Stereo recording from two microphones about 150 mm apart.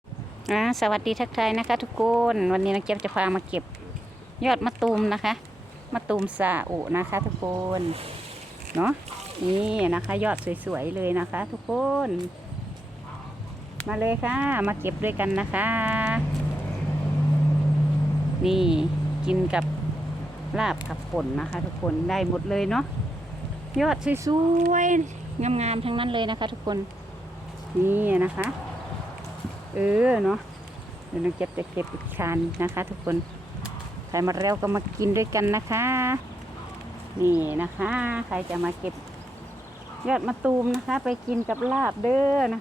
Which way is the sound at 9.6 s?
10° right (ahead or behind).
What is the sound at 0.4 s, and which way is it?
Speech, centre (ahead or behind).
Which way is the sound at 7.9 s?
40° right (ahead or behind).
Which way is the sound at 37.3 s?
15° right (ahead or behind).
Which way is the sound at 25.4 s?
45° right (ahead or behind).